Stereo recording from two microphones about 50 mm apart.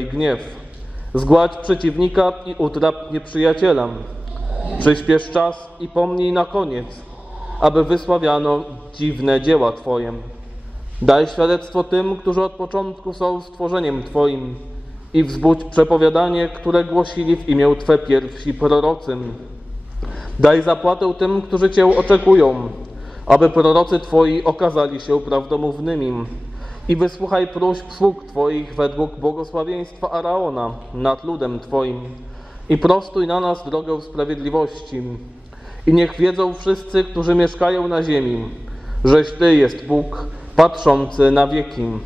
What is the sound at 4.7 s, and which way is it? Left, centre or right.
A man's voice, left.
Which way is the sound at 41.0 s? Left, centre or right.
Centre.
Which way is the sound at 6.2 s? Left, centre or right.
Centre.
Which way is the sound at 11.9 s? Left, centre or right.
Centre.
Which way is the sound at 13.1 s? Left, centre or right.
Centre.